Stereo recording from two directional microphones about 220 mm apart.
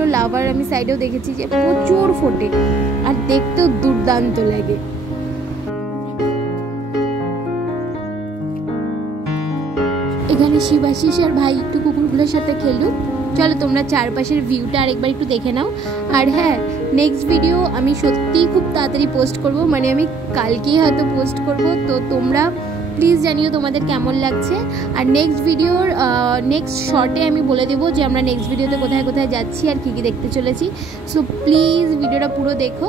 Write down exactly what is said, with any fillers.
লাভার আমি সাইডেও দেখেছি যে প্রচুর ফোটে আর দেখতেও দুর্দান্ত লাগে। এখানে শিবাশিস আর ভাই একটু কুকুরগুলোর সাথে খেলো। চলো তোমরা চারপাশের ভিউটা আরেকবার একটু দেখে নাও। আর হ্যাঁ, নেক্সট ভিডিও আমি সত্যিই খুব তাড়াতাড়ি পোস্ট করব, মানে আমি কালকেই হয়তো পোস্ট করব। তো তোমরা প্লিজ জানিও তোমাদের কেমন লাগছে। আর নেক্সট ভিডিওর নেক্সট শর্টে আমি বলে দেবো যে আমরা নেক্সট ভিডিওতে কোথায় কোথায় যাচ্ছি আর কী কী দেখতে চলেছি। সো প্লিজ ভিডিওটা পুরো দেখো।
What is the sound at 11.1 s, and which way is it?
Speech, 20° right (ahead or behind).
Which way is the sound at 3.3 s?
15° right (ahead or behind).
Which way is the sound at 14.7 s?
25° right (ahead or behind).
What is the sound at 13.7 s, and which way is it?
A woman's voice, 10° right (ahead or behind).